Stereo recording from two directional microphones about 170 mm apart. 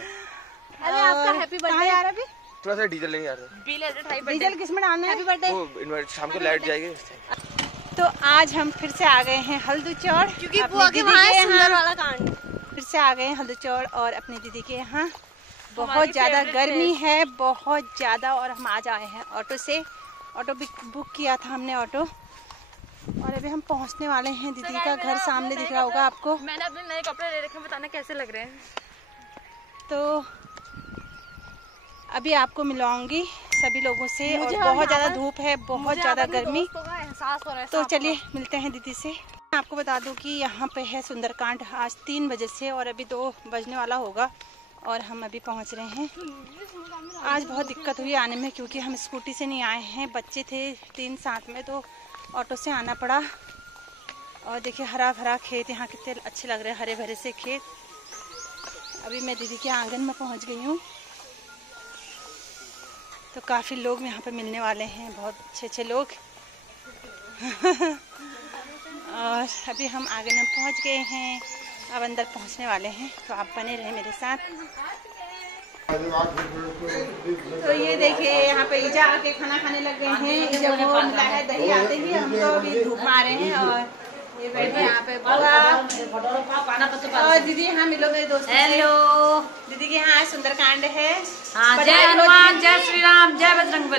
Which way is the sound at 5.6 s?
15° left (ahead or behind).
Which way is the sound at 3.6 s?
40° left (ahead or behind).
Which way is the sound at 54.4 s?
15° right (ahead or behind).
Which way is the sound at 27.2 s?
10° left (ahead or behind).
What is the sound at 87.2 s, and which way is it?
A woman's voice, 20° right (ahead or behind).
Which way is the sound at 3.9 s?
20° left (ahead or behind).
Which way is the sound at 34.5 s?
15° left (ahead or behind).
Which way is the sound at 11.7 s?
10° left (ahead or behind).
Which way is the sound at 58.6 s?
15° right (ahead or behind).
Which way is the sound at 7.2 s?
35° right (ahead or behind).